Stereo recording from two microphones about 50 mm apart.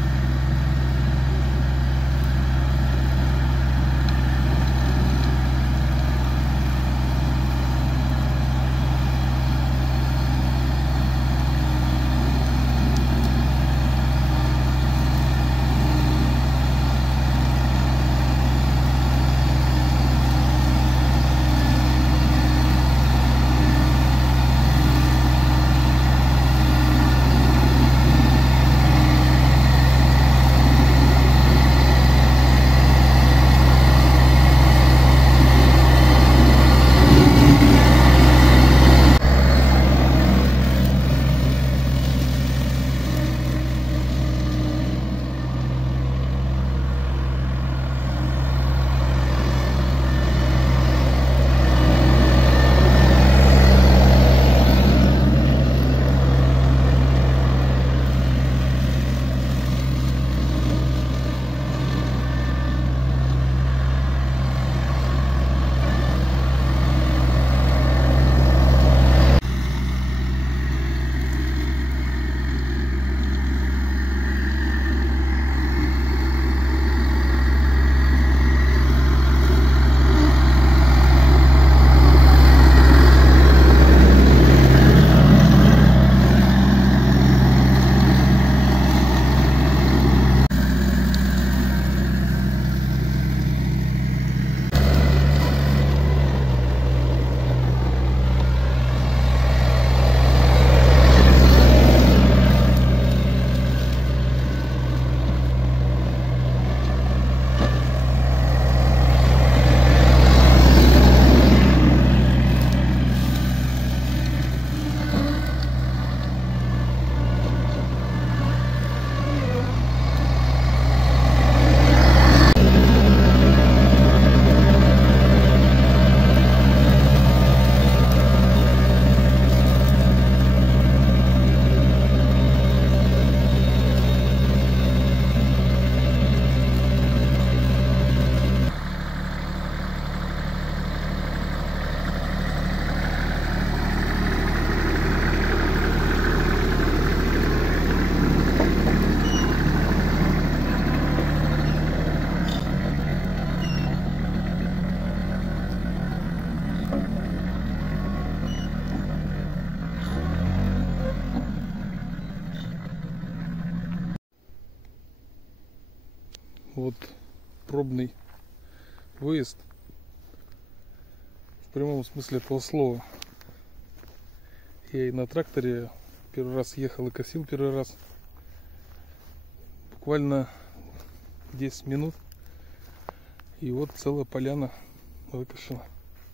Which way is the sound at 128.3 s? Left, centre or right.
Left.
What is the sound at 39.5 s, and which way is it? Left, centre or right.
Vehicle, left.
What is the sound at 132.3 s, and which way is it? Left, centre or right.
Vehicle, left.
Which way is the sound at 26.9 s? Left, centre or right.
Centre.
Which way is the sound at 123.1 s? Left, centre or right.
Left.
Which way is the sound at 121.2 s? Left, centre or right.
Centre.